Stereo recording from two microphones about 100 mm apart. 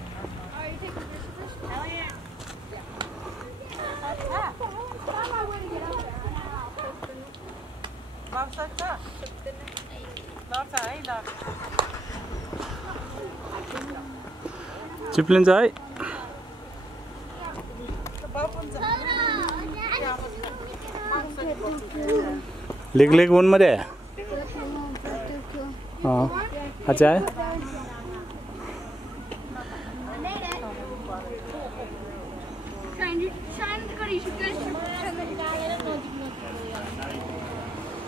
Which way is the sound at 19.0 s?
55° right (ahead or behind).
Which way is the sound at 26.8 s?
15° left (ahead or behind).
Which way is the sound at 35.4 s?
50° right (ahead or behind).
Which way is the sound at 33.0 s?
15° right (ahead or behind).